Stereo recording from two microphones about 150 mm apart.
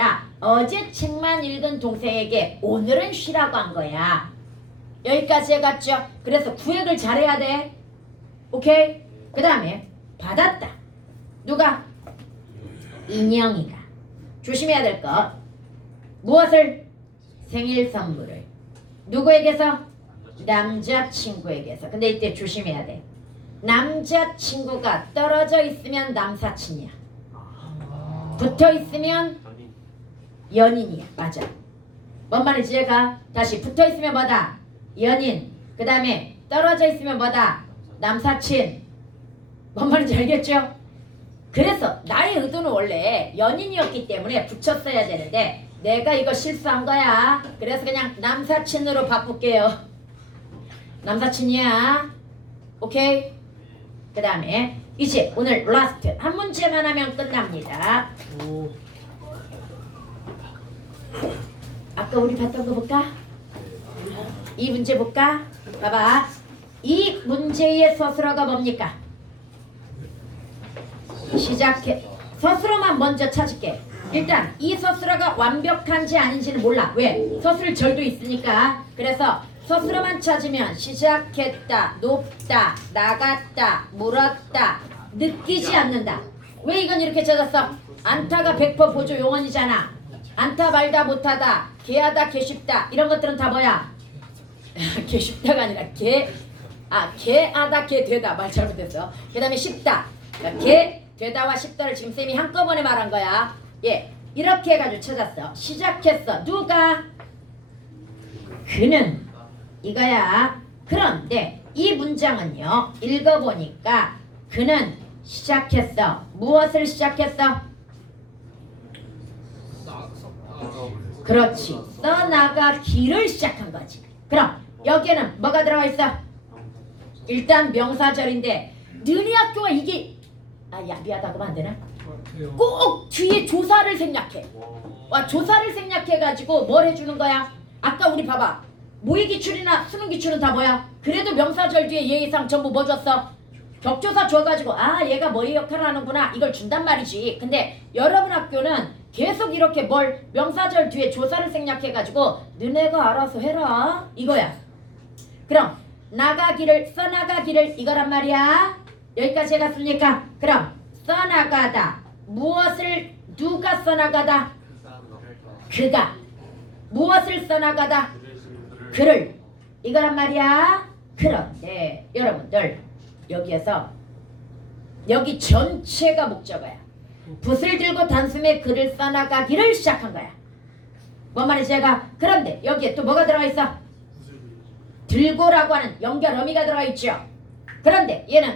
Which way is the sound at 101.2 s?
35° left (ahead or behind).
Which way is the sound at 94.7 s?
35° left (ahead or behind).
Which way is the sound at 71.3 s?
35° left (ahead or behind).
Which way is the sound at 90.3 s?
35° left (ahead or behind).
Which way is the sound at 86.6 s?
35° left (ahead or behind).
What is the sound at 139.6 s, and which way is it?
A woman's voice, 40° left (ahead or behind).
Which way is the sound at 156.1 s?
35° left (ahead or behind).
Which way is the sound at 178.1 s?
40° left (ahead or behind).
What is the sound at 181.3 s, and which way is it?
A woman's voice, 40° left (ahead or behind).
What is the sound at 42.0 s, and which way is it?
A woman's voice, 35° left (ahead or behind).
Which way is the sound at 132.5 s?
35° left (ahead or behind).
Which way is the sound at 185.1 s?
40° left (ahead or behind).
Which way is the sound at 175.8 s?
40° left (ahead or behind).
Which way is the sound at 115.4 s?
35° left (ahead or behind).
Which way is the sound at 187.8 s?
35° left (ahead or behind).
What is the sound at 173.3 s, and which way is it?
A woman's voice, 40° left (ahead or behind).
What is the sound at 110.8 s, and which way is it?
A woman's voice, 35° left (ahead or behind).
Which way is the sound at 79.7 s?
35° left (ahead or behind).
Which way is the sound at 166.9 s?
35° left (ahead or behind).